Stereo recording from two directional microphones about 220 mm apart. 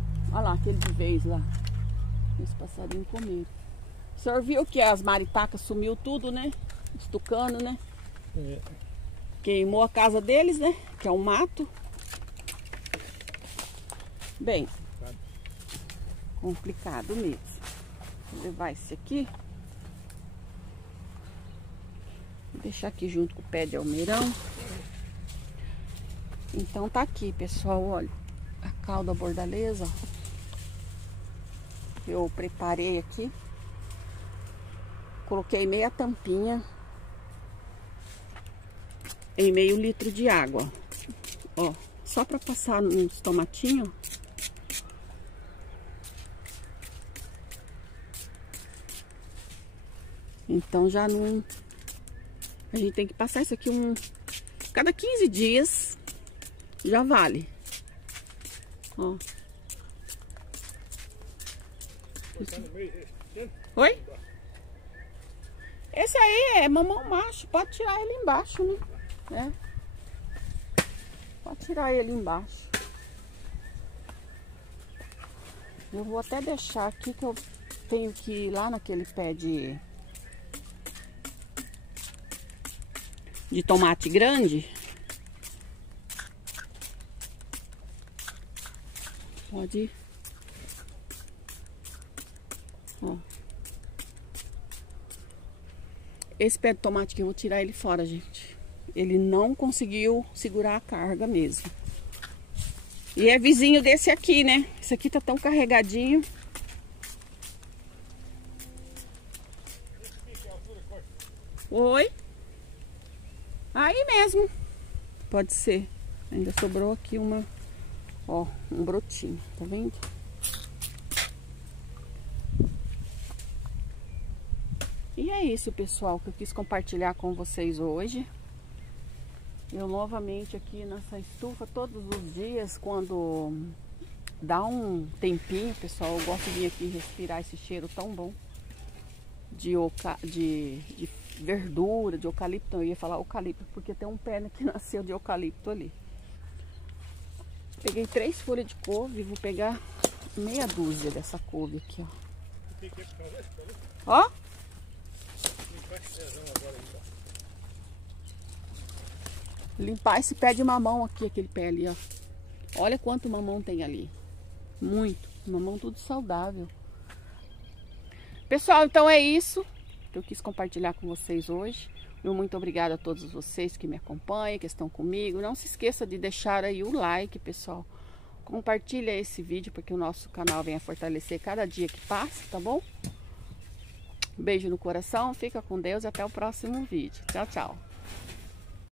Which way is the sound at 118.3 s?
15° left (ahead or behind).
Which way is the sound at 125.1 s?
35° left (ahead or behind).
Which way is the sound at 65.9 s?
35° left (ahead or behind).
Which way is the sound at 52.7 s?
40° left (ahead or behind).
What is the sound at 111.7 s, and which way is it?
Speech, 55° left (ahead or behind).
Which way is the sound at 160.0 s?
15° left (ahead or behind).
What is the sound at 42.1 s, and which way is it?
Speech, 35° left (ahead or behind).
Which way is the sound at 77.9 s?
20° left (ahead or behind).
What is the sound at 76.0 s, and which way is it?
Speech, 20° left (ahead or behind).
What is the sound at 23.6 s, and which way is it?
Speech, 15° right (ahead or behind).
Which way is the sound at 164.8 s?
55° left (ahead or behind).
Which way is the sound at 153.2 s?
45° left (ahead or behind).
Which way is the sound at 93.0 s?
50° left (ahead or behind).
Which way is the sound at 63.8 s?
55° left (ahead or behind).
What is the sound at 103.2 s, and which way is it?
Speech, 45° left (ahead or behind).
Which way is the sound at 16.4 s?
10° left (ahead or behind).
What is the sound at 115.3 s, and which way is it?
Speech, 45° left (ahead or behind).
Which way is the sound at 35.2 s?
15° left (ahead or behind).